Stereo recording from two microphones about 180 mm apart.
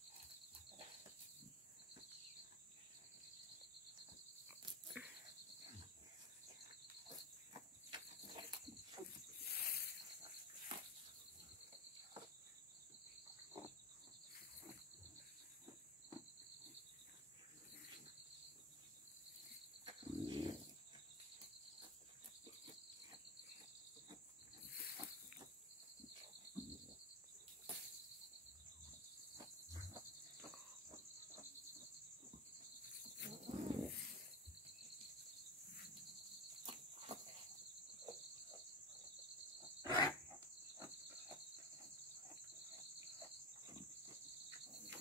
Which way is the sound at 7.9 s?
25° right (ahead or behind).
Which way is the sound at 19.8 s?
25° right (ahead or behind).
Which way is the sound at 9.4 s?
60° left (ahead or behind).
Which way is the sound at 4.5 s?
10° right (ahead or behind).